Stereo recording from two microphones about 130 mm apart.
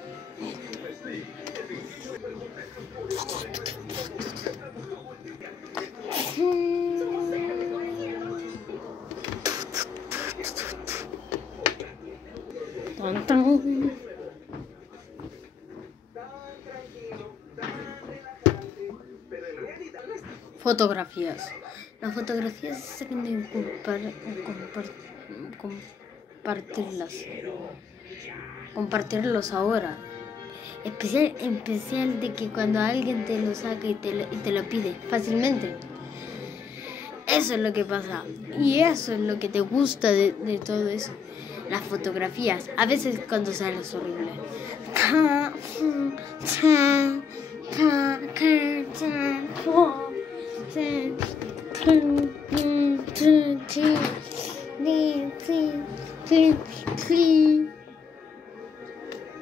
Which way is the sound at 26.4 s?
20° right (ahead or behind).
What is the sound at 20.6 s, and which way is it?
Speech, 25° right (ahead or behind).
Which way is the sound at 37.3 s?
15° right (ahead or behind).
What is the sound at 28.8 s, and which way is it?
A woman's voice, 25° right (ahead or behind).